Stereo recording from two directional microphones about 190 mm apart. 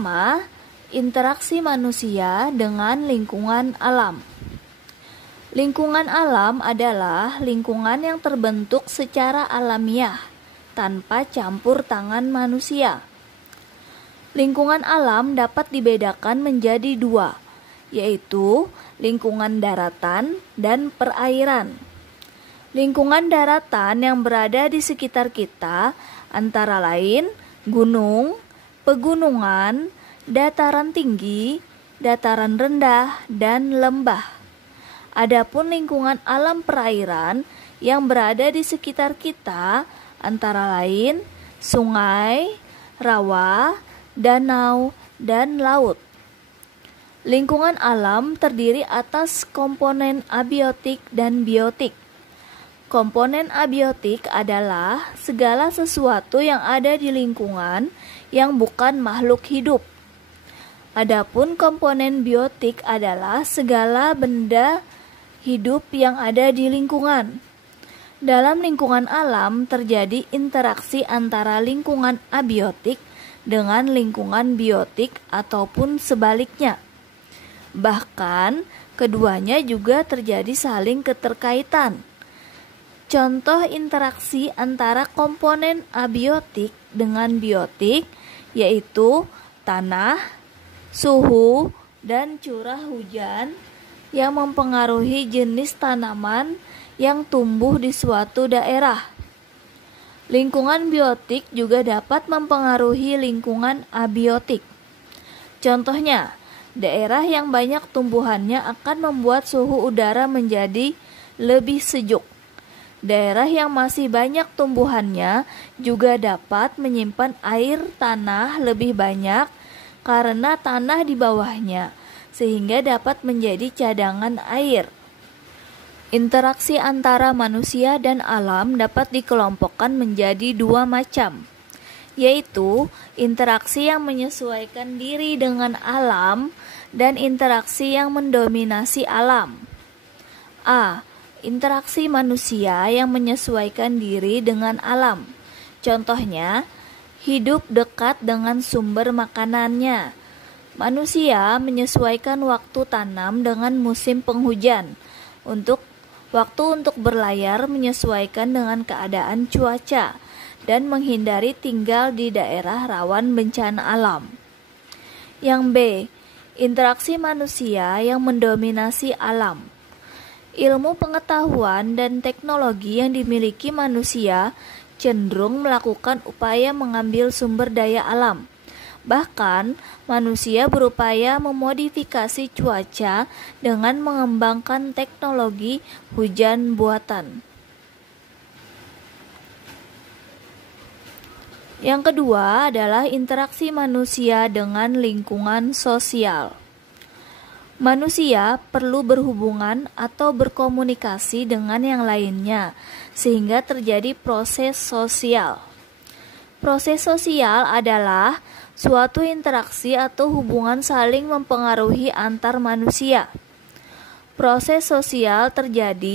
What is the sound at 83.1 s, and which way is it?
A woman's voice, 35° right (ahead or behind).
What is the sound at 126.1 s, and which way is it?
A woman's voice, 35° right (ahead or behind).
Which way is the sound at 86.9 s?
30° right (ahead or behind).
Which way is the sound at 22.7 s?
30° right (ahead or behind).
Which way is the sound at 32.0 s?
30° right (ahead or behind).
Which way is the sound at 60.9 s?
30° right (ahead or behind).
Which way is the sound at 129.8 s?
35° right (ahead or behind).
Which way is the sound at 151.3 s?
30° right (ahead or behind).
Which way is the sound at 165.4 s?
30° right (ahead or behind).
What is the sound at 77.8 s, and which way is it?
A woman's voice, 30° right (ahead or behind).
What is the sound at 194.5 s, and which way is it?
A woman's voice, 30° right (ahead or behind).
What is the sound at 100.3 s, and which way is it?
A woman's voice, 25° right (ahead or behind).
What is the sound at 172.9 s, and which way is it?
A woman's voice, 30° right (ahead or behind).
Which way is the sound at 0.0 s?
25° right (ahead or behind).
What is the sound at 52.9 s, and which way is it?
A woman's voice, 35° right (ahead or behind).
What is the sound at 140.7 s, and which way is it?
A woman's voice, 30° right (ahead or behind).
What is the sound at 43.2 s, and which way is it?
A woman's voice, 30° right (ahead or behind).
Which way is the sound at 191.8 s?
30° right (ahead or behind).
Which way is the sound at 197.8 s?
35° right (ahead or behind).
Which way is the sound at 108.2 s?
25° right (ahead or behind).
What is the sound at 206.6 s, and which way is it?
A woman's voice, 30° right (ahead or behind).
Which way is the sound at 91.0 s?
40° right (ahead or behind).